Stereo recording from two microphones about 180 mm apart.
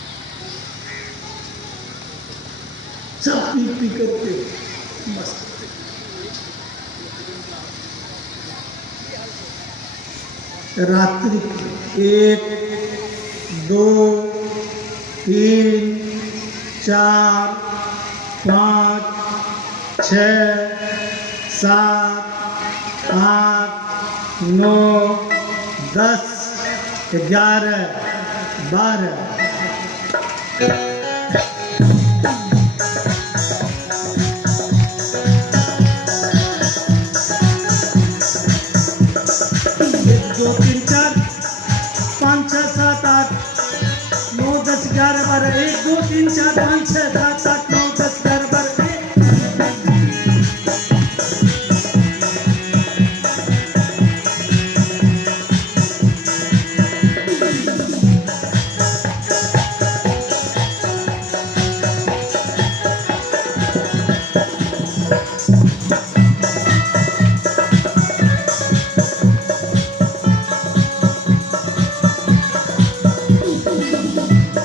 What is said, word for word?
चाह P P करके मस्त। रात्रि एक दो तीन चार पाँच छः सात आठ नौ दस ग्यारह बारह। दो तीन चार पाँच छः सात आठ नौ दस ग्यारह बारह। एक दो तीन चार पाँच छः सात आठ नौ दस ग्यारह बारह।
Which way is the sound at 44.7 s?
60° right (ahead or behind).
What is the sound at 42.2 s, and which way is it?
Music, 60° right (ahead or behind).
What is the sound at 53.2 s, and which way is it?
Music, 50° right (ahead or behind).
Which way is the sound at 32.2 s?
60° right (ahead or behind).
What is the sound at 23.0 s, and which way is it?
Music, 60° right (ahead or behind).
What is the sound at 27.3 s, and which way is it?
Speech, 60° right (ahead or behind).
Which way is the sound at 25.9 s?
60° right (ahead or behind).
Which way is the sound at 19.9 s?
65° right (ahead or behind).